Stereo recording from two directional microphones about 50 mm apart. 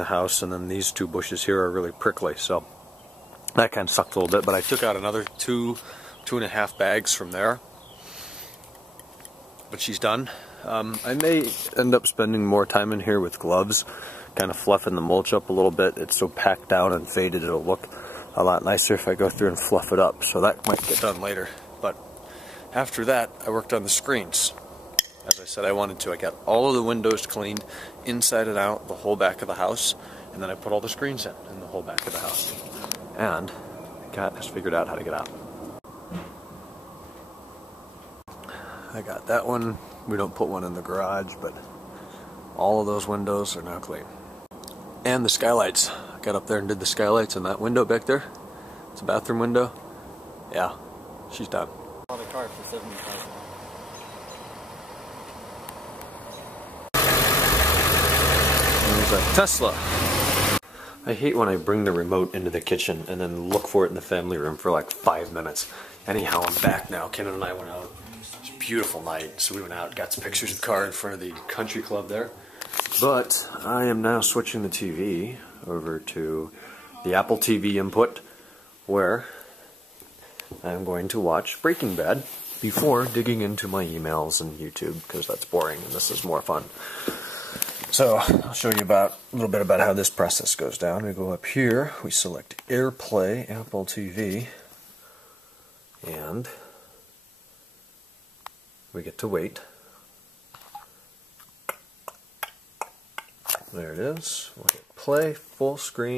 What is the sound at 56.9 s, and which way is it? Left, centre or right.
Vehicle, left.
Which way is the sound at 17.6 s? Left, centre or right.
Left.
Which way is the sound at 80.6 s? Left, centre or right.
Centre.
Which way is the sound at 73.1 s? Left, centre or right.
Left.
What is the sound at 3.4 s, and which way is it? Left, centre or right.
Speech, left.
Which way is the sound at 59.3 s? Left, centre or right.
Centre.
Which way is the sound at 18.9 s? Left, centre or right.
Left.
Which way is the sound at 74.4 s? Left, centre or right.
Centre.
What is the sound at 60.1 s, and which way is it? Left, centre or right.
Vehicle, centre.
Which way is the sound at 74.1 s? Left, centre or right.
Left.